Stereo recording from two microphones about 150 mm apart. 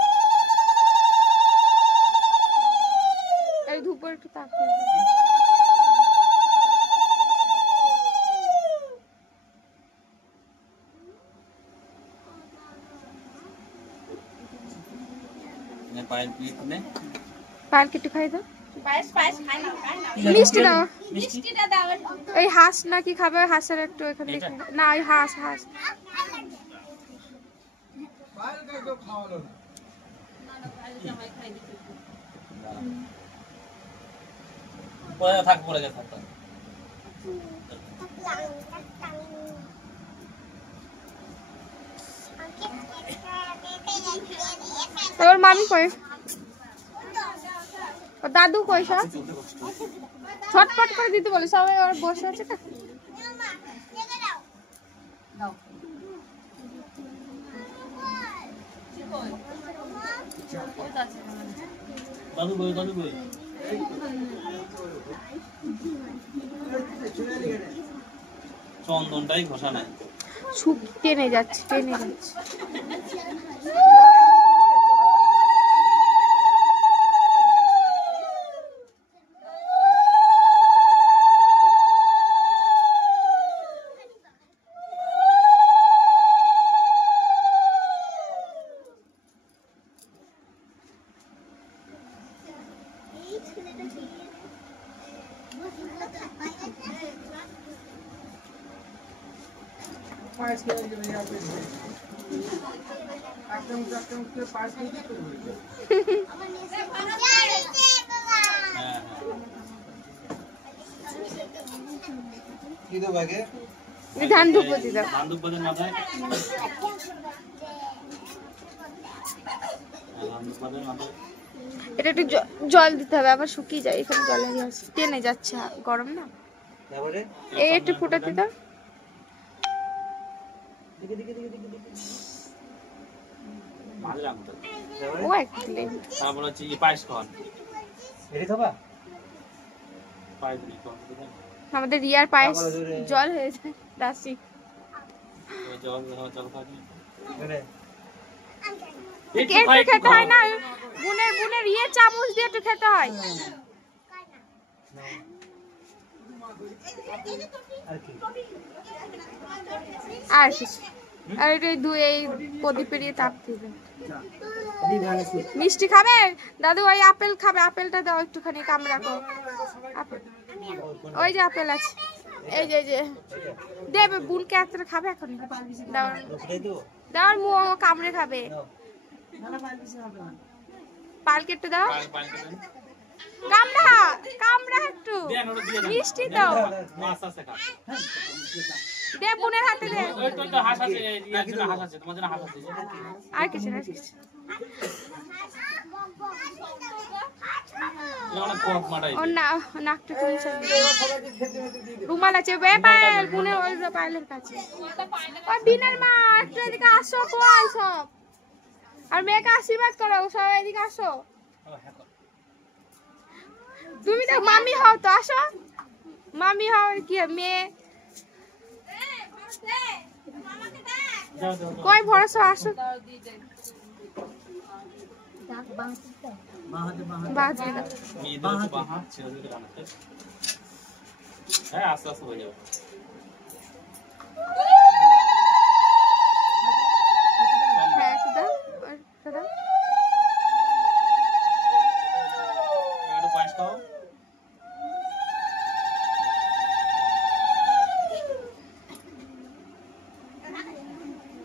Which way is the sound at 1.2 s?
40° right (ahead or behind).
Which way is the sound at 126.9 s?
55° right (ahead or behind).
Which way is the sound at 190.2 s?
45° right (ahead or behind).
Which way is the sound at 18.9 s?
50° right (ahead or behind).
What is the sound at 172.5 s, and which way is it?
A child's voice, 30° left (ahead or behind).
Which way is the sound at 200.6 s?
10° right (ahead or behind).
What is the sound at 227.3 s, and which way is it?
A woman's voice, 15° left (ahead or behind).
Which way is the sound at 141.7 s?
20° left (ahead or behind).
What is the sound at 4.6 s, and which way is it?
Speech, 40° right (ahead or behind).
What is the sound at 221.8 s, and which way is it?
A woman's voice, 15° left (ahead or behind).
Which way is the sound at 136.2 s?
40° right (ahead or behind).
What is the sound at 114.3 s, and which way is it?
Snake, 20° left (ahead or behind).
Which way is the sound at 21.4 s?
60° right (ahead or behind).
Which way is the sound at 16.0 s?
20° right (ahead or behind).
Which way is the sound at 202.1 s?
10° left (ahead or behind).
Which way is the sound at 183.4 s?
10° left (ahead or behind).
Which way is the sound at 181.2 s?
10° left (ahead or behind).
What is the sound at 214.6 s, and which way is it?
A woman's voice, 5° left (ahead or behind).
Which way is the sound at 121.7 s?
20° left (ahead or behind).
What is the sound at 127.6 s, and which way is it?
Speech, 10° left (ahead or behind).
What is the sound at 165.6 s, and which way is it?
A child's voice, 20° left (ahead or behind).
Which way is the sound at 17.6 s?
15° left (ahead or behind).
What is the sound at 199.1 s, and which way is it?
A woman's voice, 5° left (ahead or behind).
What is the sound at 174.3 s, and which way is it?
A woman's voice, 15° left (ahead or behind).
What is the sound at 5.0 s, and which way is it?
Telephone, 40° right (ahead or behind).